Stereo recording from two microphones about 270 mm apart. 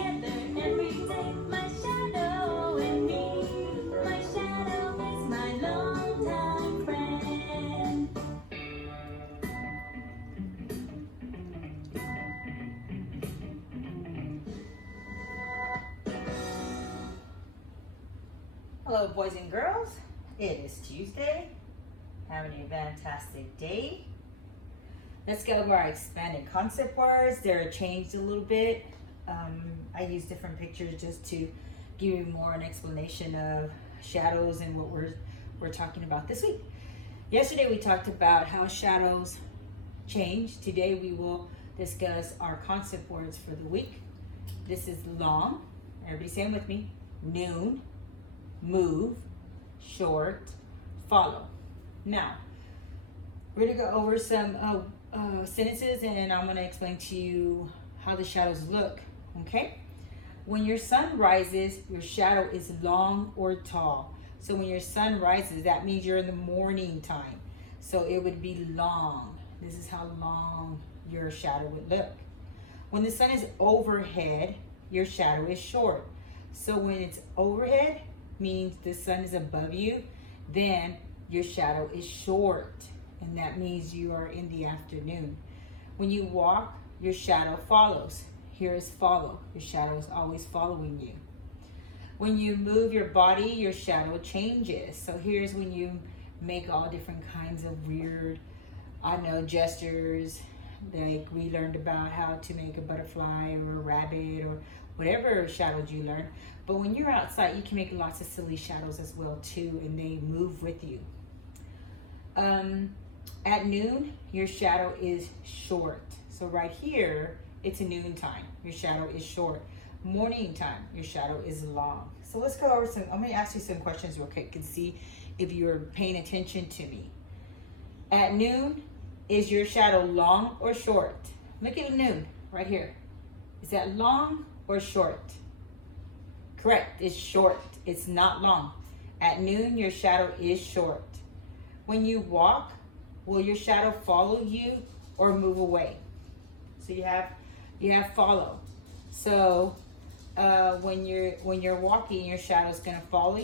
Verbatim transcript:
Hello boys and girls, it is Tuesday, having a fantastic day. Let's go over our expanded concept words. They're changed a little bit. Um, I use different pictures just to give you more an explanation of shadows and what we're, we're talking about this week. Yesterday we talked about how shadows change. Today we will discuss our concept words for the week. This is long, everybody say them with me, noon, move, short, follow. Now, we're gonna go over some uh, uh, sentences and I'm gonna explain to you how the shadows look, okay? When your sun rises, your shadow is long or tall. So when your sun rises, that means you're in the morning time. So it would be long. This is how long your shadow would look. When the sun is overhead, your shadow is short. So when it's overhead, means the sun is above you, then your shadow is short, and that means you are in the afternoon. When you walk, your shadow follows. Here is follow. Your shadow is always following you. When you move your body, your shadow changes. So here's when you make all different kinds of weird, I know, gestures. Like we learned about how to make a butterfly or a rabbit or whatever shadows you learn. But when you're outside, you can make lots of silly shadows as well too, and they move with you. Um, at noon, your shadow is short. So right here, it's a noon time. Your shadow is short. Morning time, your shadow is long. So let's go over some, I'm gonna ask you some questions real quick and see if you're paying attention to me. At noon, is your shadow long or short? Look at noon, right here. Is that long or short? Correct, it's short, it's not long. At noon, your shadow is short. When you walk, will your shadow follow you or move away? So you have, you have follow. So uh, when you're when you're walking, your shadow is gonna follow you.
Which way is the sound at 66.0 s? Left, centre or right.
Left.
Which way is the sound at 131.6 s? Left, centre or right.
Left.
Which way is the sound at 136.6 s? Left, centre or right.
Left.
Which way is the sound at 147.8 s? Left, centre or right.
Left.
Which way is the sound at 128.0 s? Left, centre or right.
Left.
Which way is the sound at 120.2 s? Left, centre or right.
Left.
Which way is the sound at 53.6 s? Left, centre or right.
Left.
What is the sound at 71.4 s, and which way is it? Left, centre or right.
A woman's voice, left.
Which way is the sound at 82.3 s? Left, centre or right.
Left.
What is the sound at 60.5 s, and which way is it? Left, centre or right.
A woman's voice, left.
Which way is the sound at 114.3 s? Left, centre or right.
Left.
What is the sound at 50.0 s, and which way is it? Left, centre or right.
A woman's voice, left.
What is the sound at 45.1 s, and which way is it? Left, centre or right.
A woman's voice, left.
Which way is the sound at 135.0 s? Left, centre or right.
Left.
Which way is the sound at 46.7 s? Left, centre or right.
Left.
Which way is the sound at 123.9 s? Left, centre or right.
Left.